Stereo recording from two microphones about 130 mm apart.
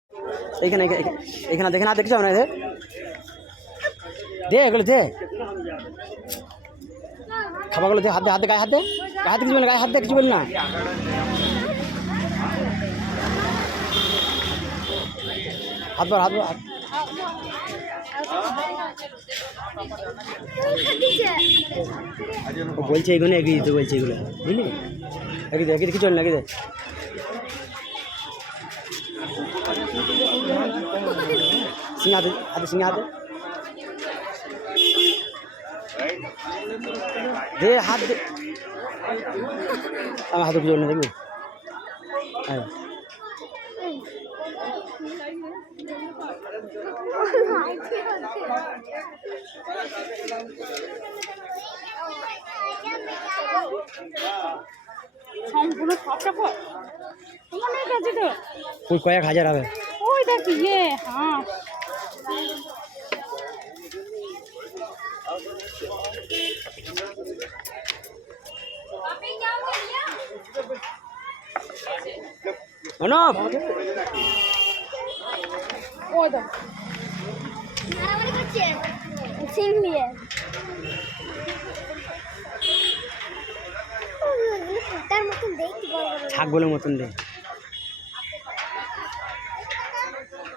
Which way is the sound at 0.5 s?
25° left (ahead or behind).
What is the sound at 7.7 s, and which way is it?
Speech, 35° left (ahead or behind).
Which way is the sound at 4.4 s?
40° left (ahead or behind).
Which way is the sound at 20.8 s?
15° left (ahead or behind).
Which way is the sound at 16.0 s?
35° left (ahead or behind).